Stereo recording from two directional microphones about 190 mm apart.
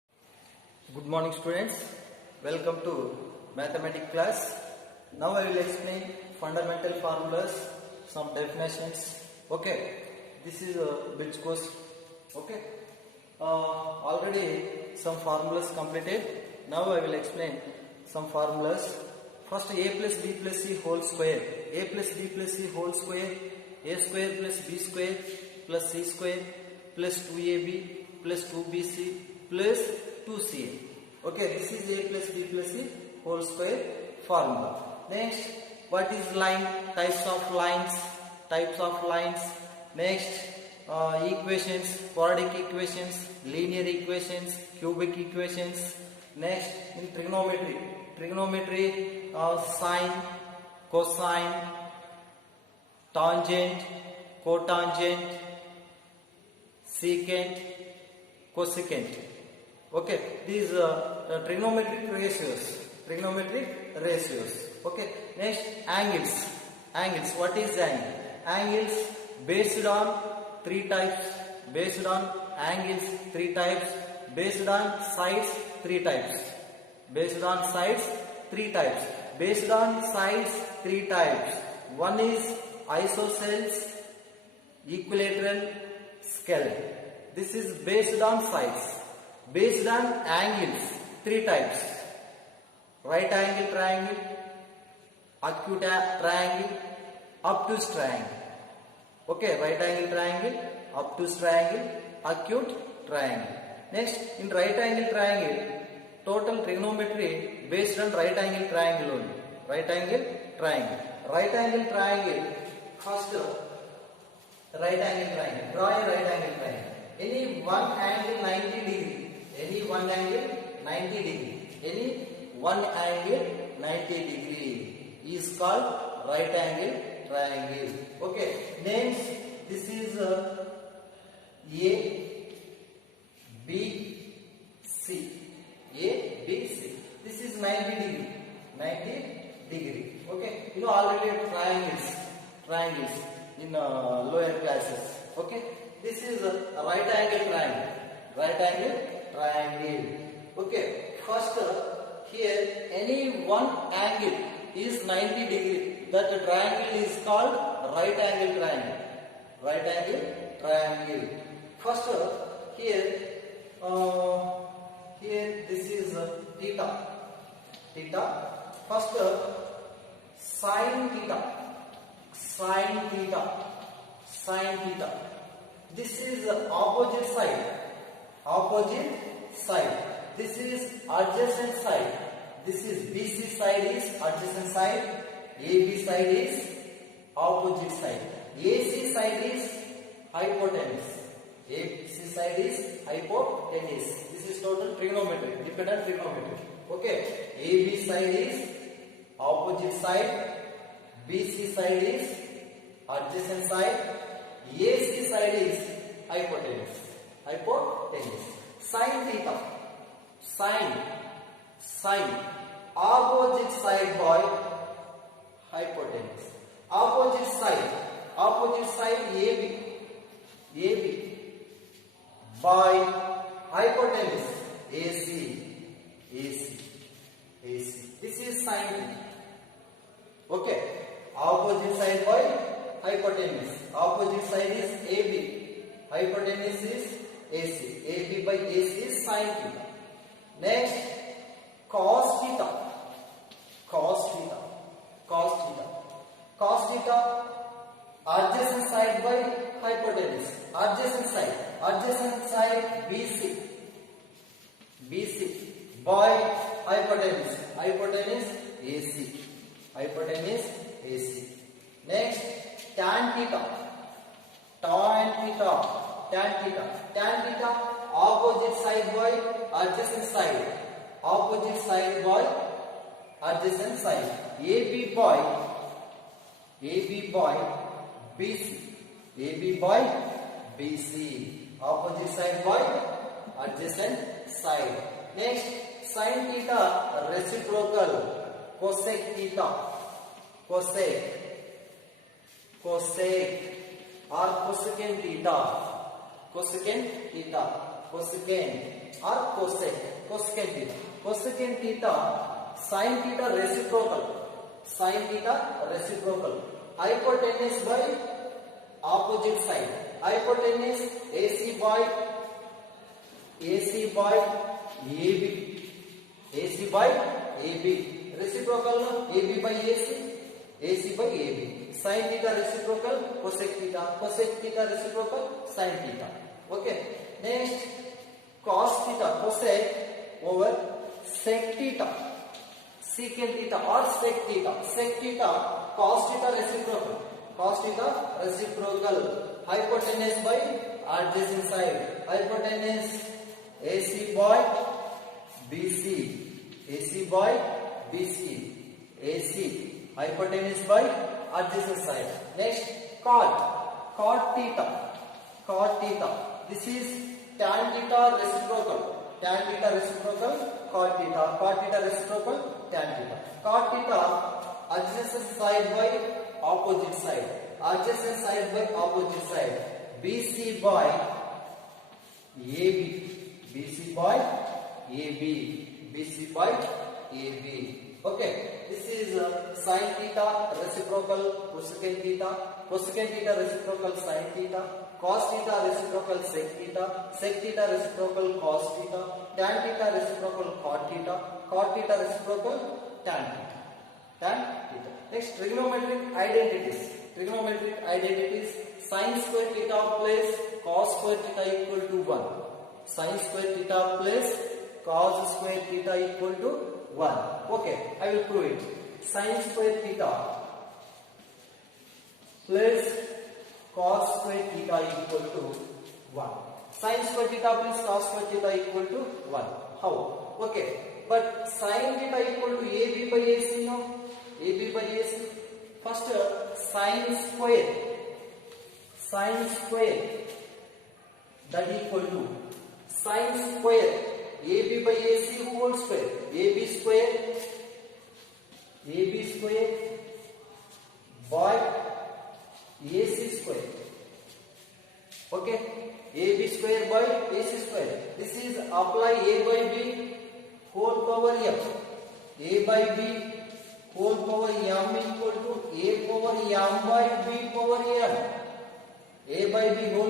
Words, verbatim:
Good morning students, welcome to mathematics class. Now I will explain fundamental formulas, some definitions. Okay, this is a bridge course. Okay, uh, already some formulas completed. Now I will explain some formulas. First, a plus b plus c whole square. A plus b plus c whole square. A square plus b square plus c square plus two a b plus two b c plus two c a. Okay, this is a plus b plus c whole square formula. Next, what is line? Types of lines. Types of lines. Next, uh, equations, quadratic equations, linear equations, cubic equations. Next, in trigonometry, trigonometry, uh, sine, cosine, tangent, cotangent, secant, cosecant. Okay, these uh, uh, trigonometric ratios. Trigonometric ratios. Okay. Next, angles. Angles. What is angle? Angles based on three types. Based on angles, three types. Based on sides, three types. Based on sides, three types. Based on sides, three types. One is isosceles, equilateral, scalene. This is based on sides. Based on angles, three types. Right angle triangle, acute triangle, obtuse triangle. Okay, right angle triangle, obtuse triangle, acute triangle. Next, in right angle triangle, total trigonometry based on right angle triangle only. Right angle triangle. Right angle triangle, first right angle triangle. Draw a right angle triangle. Any one angle ninety degree. Any one angle ninety degree. Any one angle ninety degree is called right angle triangle. Okay. Names. This is uh, A, B, C. A, B, C. This is ninety degree. ninety degree. Okay. You know already triangles. Triangles in uh, lower classes. Okay. This is a right angle triangle. Right angle triangle. Okay. First, uh, here any one angle is ninety degree. That triangle is called right angle triangle. Right angle triangle. First, uh, here, uh, here this is uh, theta. Theta. First, uh, sine theta. Sine theta. Sine theta. This is uh, opposite side. Opposite side. This is adjacent side. This is B C side is adjacent side. A B side is opposite side. A C side is hypotenuse. A C side is hypotenuse. This is total trigonometry. Dependent trigonometry. Okay. A B side is opposite side. B C side is adjacent side. A C side is hypotenuse. Hypotenuse. Sine theta. Sine. Sine. Opposite side by hypotenuse. Opposite side. Opposite side A B. A B. By hypotenuse. A C. A C. A C. This is sine theta. Okay. Opposite side by hypotenuse. Opposite side is A B. Hypotenuse is A C. A B by A C is sine theta. Next, cos theta. cos theta, cos theta, cos theta, adjacent side by hypotenuse, adjacent side, adjacent side B C, B C by hypotenuse, hypotenuse A C, hypotenuse A C. Next, tan theta, tan theta, tan theta, tan theta, opposite side by adjacent side, opposite side by adjacent side, A B by, A B by B C, A B by B C, opposite side by adjacent side. Next, sin theta reciprocal, cosec theta, cosec, cosec or cosecant theta, cosecant theta, cosecant or cosec, cosecant theta, cosecant theta, sin theta reciprocal, sin theta reciprocal, hypotenuse by opposite side, hypotenuse A C by A C by A B, A C by A B, reciprocal A B by A C, A C by A B, sin theta reciprocal, cosec theta, cosec theta reciprocal, sin theta. Okay. Next, cos theta, cosec over sec theta, secant theta or sec theta, sec theta, cos theta reciprocal, cos theta reciprocal, hypotenuse by adjacent side, hypotenuse A C by B C, A C by B C, A C, hypotenuse by adjacent side. Next, cot, cot theta, cot theta, this is tan theta reciprocal, tan theta reciprocal, cot theta, cot theta reciprocal, tan theta, cot theta, adjacent side by opposite side, adjacent side by opposite side, B C by A B, B C by A B, B C by A B. Okay, this is uh, sin theta reciprocal, cosecant theta, cosecant theta reciprocal, sin theta, cos theta reciprocal, sec theta, sec theta reciprocal, cos theta, tan theta reciprocal, cot theta, cot theta reciprocal, tan theta, tan theta. Next, trigonometric identities, trigonometric identities, sin square theta plus cos square theta equal to one, sin square theta plus cos square theta equal to one. Okay, I will prove it. Sin square theta plus cos square theta equal to one. Sin square theta plus cos square theta equal to one. How? Okay, but sin theta equal to A B by A C now. A B by A C. First, uh, sin square, sin square that equal to sin square A B by A C whole square, A B square, A B square by A C square. Okay, A B square by A C square. This is apply A by B whole power m. A by B whole power m equal to A power m by B power n. A by B whole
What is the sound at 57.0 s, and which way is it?
A man's voice, 5° right (ahead or behind).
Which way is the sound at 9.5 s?
20° right (ahead or behind).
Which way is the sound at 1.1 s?
5° right (ahead or behind).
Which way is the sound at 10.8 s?
15° right (ahead or behind).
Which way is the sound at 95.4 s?
10° right (ahead or behind).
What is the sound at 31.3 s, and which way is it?
A man's voice, 15° right (ahead or behind).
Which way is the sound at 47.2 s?
20° right (ahead or behind).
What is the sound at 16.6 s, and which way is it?
A man's voice, centre (ahead or behind).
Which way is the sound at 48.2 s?
10° right (ahead or behind).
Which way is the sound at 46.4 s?
10° right (ahead or behind).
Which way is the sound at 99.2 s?
10° right (ahead or behind).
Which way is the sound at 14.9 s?
20° right (ahead or behind).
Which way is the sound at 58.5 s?
5° right (ahead or behind).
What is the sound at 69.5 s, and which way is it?
A man's voice, 10° right (ahead or behind).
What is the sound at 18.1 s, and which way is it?
A man's voice, 20° right (ahead or behind).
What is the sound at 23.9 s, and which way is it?
A man's voice, 10° right (ahead or behind).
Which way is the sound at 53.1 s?
5° right (ahead or behind).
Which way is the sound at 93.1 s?
10° right (ahead or behind).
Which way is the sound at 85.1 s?
10° right (ahead or behind).